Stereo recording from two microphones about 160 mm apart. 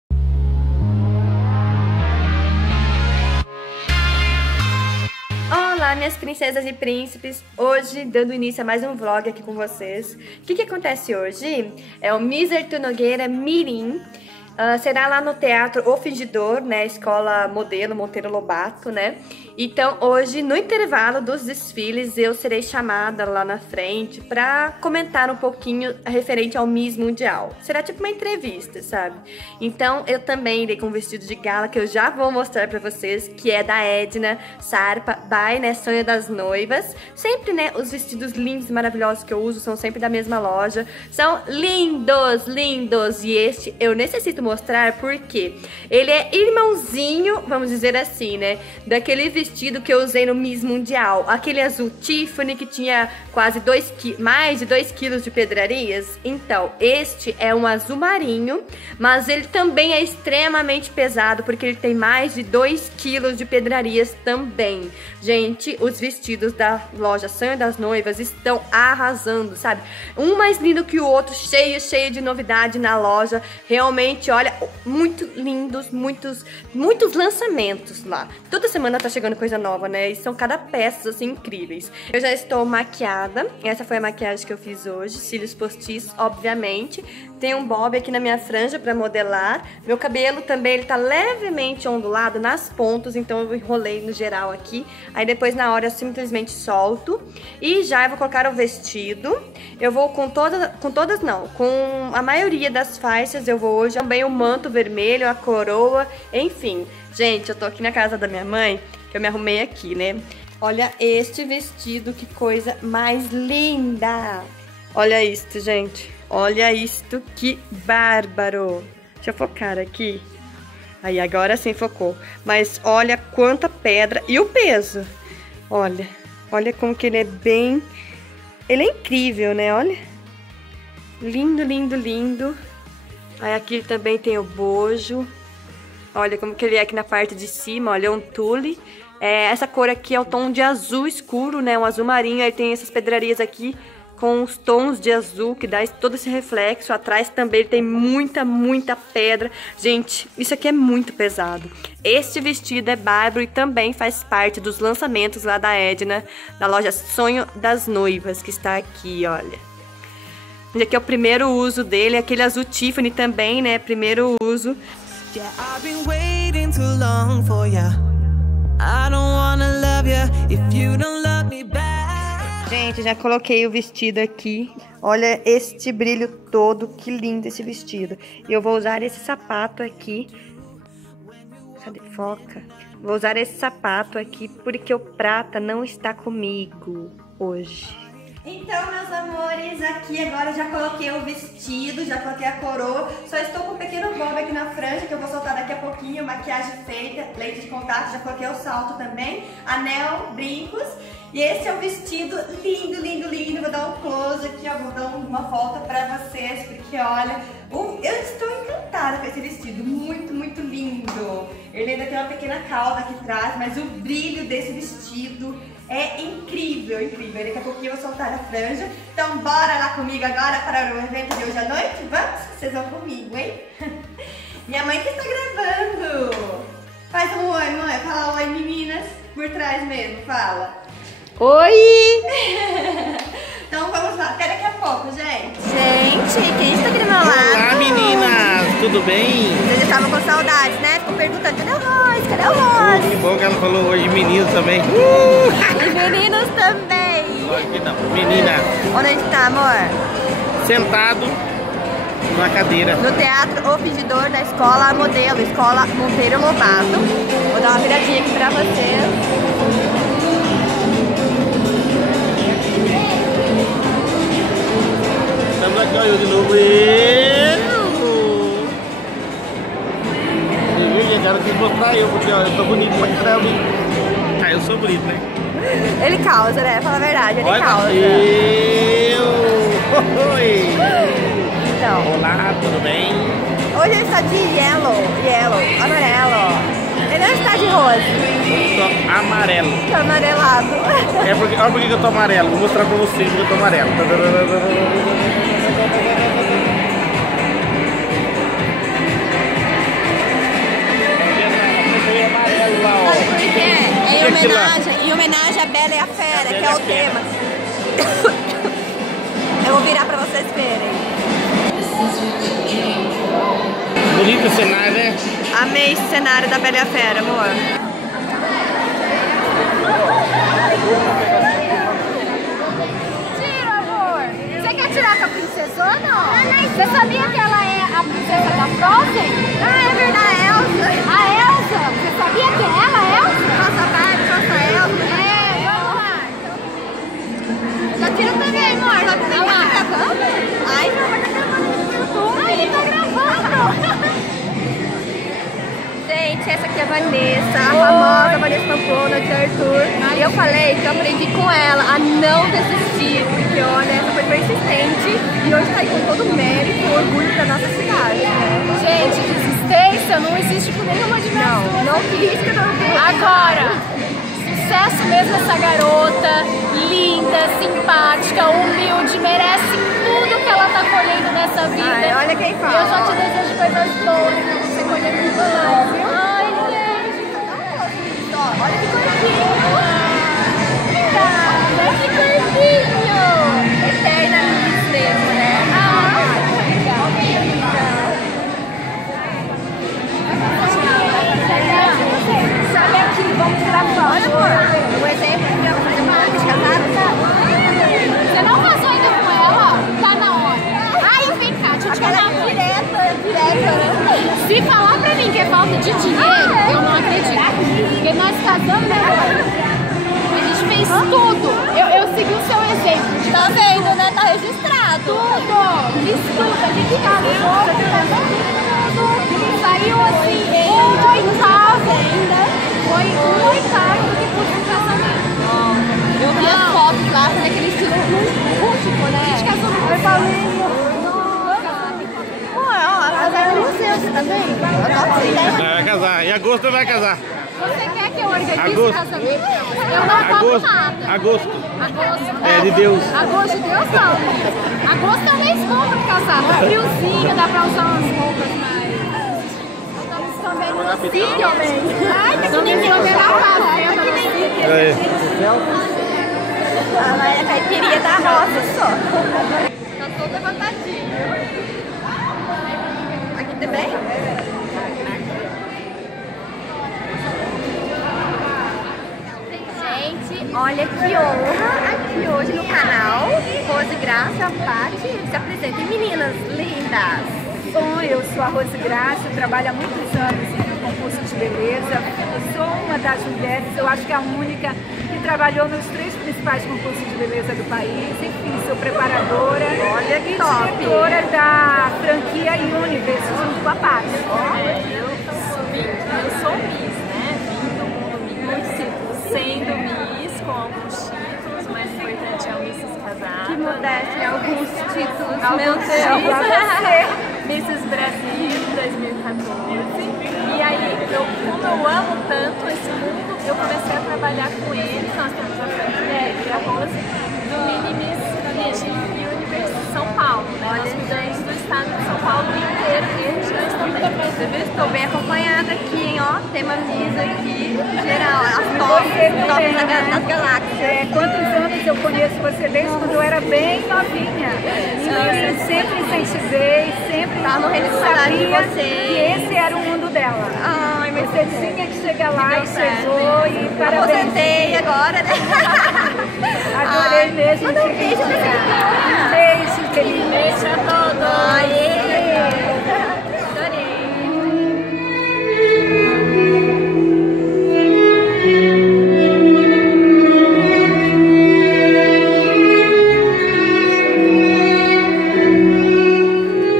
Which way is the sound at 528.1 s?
Centre (ahead or behind).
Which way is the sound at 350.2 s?
10° left (ahead or behind).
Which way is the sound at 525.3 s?
Centre (ahead or behind).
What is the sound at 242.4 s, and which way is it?
Speech, 15° right (ahead or behind).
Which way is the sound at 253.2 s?
20° right (ahead or behind).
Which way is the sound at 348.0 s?
10° left (ahead or behind).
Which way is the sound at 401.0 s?
20° right (ahead or behind).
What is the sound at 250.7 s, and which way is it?
Speech, 10° left (ahead or behind).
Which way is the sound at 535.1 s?
Centre (ahead or behind).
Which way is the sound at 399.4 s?
25° right (ahead or behind).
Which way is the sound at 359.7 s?
10° right (ahead or behind).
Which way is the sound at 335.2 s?
15° right (ahead or behind).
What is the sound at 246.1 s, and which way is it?
Speech, 30° right (ahead or behind).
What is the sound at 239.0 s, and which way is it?
Speech, 10° left (ahead or behind).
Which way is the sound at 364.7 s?
10° right (ahead or behind).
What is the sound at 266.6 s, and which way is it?
Music, 15° right (ahead or behind).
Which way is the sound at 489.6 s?
Centre (ahead or behind).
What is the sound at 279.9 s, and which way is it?
Music, 10° left (ahead or behind).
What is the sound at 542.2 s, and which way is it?
A woman's voice, 5° left (ahead or behind).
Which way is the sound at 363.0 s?
10° right (ahead or behind).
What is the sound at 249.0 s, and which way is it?
Speech, 20° right (ahead or behind).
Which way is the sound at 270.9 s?
25° left (ahead or behind).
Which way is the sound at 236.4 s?
20° right (ahead or behind).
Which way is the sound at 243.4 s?
10° left (ahead or behind).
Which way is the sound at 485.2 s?
5° left (ahead or behind).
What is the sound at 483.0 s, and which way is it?
Speech, 5° left (ahead or behind).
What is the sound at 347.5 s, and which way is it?
Music, 5° left (ahead or behind).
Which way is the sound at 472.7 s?
Centre (ahead or behind).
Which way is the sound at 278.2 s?
5° left (ahead or behind).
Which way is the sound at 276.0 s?
20° right (ahead or behind).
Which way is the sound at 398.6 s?
30° right (ahead or behind).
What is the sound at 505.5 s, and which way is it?
Speech, centre (ahead or behind).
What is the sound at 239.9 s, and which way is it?
Speech, 20° right (ahead or behind).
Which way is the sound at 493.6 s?
5° left (ahead or behind).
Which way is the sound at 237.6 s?
10° left (ahead or behind).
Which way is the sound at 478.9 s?
5° left (ahead or behind).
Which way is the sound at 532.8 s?
5° left (ahead or behind).